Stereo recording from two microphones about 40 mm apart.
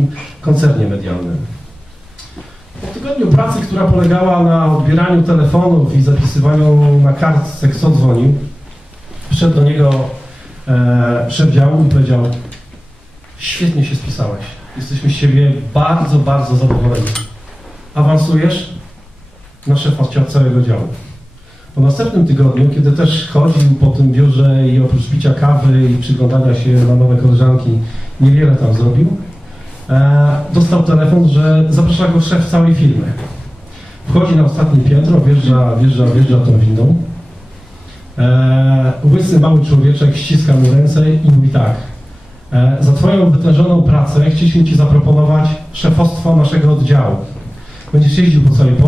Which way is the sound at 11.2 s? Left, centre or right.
Centre.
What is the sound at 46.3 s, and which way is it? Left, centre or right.
A man's voice, centre.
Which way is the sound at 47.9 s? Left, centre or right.
Centre.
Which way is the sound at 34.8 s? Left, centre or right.
Centre.